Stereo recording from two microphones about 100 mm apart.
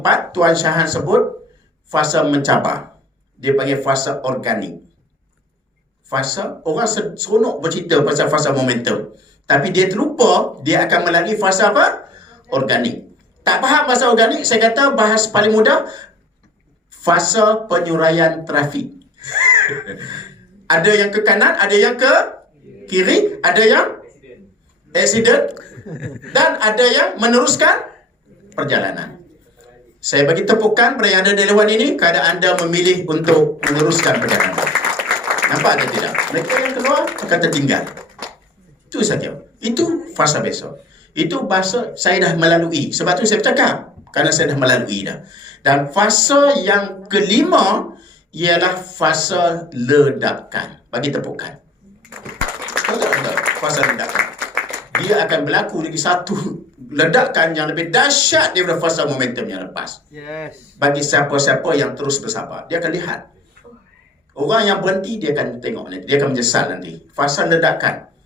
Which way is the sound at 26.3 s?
45° right (ahead or behind).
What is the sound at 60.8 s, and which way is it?
Speech, 50° right (ahead or behind).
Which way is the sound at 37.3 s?
45° right (ahead or behind).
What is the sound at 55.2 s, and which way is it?
Speech, 45° right (ahead or behind).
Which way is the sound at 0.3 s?
45° right (ahead or behind).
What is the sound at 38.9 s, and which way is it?
Speech, 50° right (ahead or behind).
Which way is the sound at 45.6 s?
45° right (ahead or behind).